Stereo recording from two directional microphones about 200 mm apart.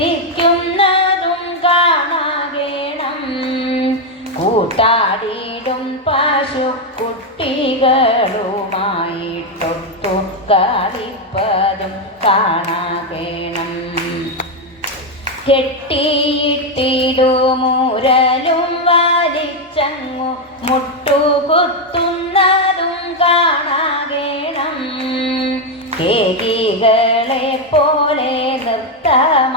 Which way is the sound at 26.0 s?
25° left (ahead or behind).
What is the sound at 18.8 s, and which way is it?
Female singing, 30° left (ahead or behind).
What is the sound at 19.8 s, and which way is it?
Music, 25° left (ahead or behind).